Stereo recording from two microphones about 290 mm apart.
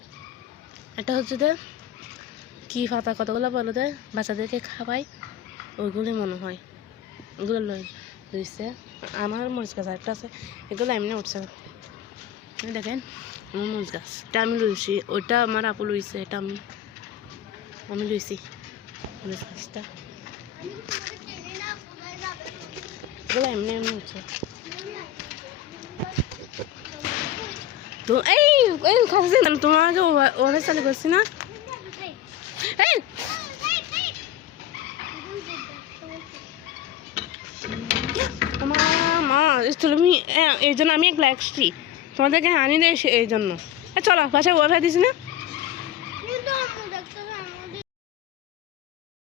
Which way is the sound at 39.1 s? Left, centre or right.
Right.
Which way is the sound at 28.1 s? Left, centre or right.
Right.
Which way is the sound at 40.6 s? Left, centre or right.
Right.